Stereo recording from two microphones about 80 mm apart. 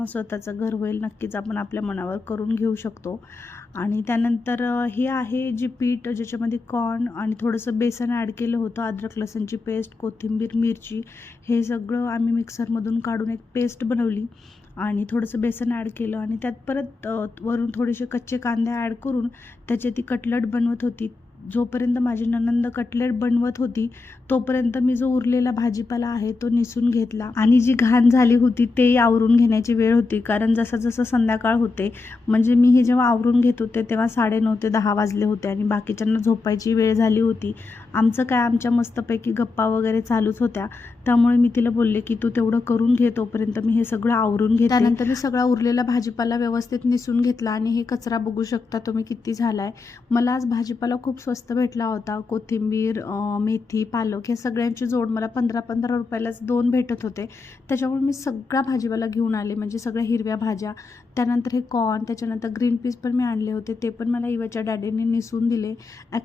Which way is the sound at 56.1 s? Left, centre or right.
Left.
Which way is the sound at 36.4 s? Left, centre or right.
Left.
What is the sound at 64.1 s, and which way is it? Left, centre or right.
A woman's voice, left.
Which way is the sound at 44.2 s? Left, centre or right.
Left.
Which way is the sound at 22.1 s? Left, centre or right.
Left.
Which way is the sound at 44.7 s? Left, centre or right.
Left.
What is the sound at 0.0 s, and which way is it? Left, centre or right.
A woman's voice, left.